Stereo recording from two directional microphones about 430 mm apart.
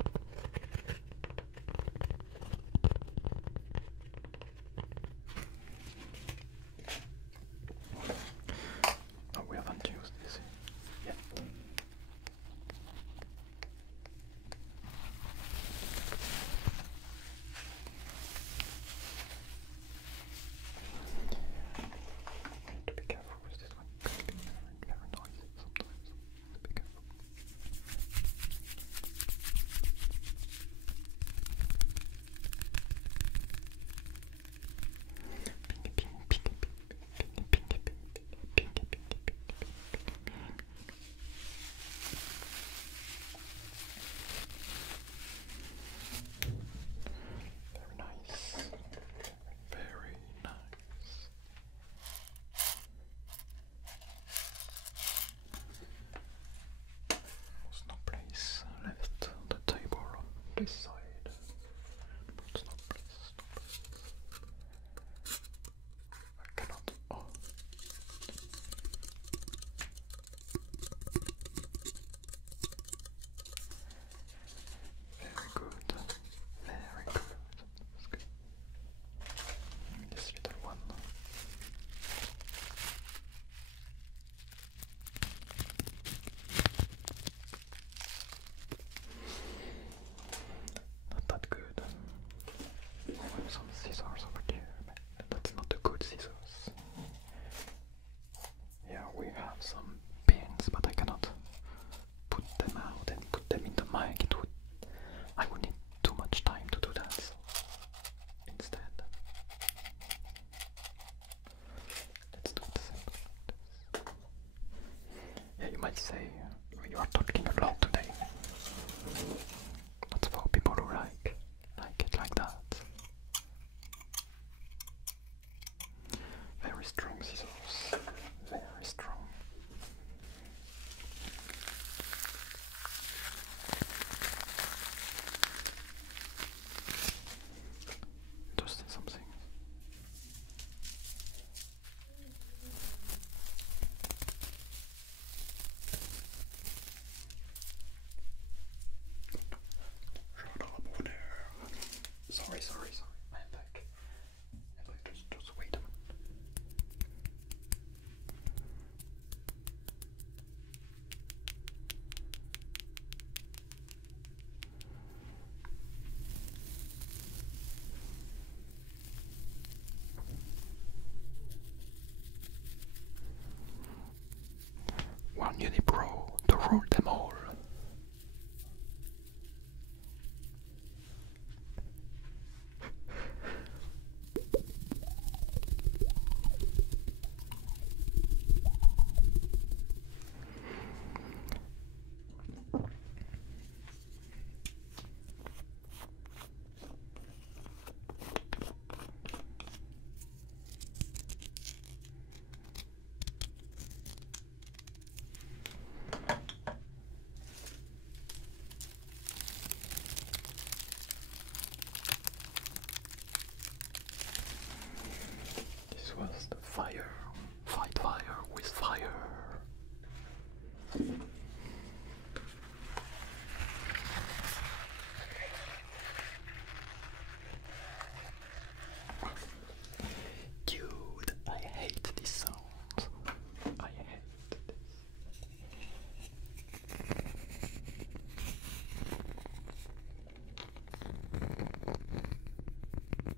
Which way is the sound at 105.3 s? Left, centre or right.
Left.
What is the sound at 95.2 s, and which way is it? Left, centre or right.
Whispering, left.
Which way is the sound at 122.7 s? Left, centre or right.
Left.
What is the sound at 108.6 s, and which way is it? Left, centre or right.
Whispering, left.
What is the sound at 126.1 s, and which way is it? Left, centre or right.
Whispering, left.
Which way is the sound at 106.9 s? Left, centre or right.
Left.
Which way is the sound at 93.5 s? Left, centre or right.
Right.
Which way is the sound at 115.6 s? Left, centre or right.
Right.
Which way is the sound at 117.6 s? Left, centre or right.
Right.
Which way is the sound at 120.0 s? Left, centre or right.
Right.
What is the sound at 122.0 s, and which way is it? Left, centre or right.
Whispering, left.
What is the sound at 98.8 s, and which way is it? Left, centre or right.
Whispering, centre.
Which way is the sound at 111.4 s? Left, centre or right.
Centre.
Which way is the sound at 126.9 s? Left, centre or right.
Left.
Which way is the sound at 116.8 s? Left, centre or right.
Right.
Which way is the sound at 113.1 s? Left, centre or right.
Left.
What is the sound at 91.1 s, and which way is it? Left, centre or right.
Whispering, right.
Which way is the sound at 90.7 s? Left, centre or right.
Centre.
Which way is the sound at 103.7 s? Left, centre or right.
Right.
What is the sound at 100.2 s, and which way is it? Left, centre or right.
Whispering, left.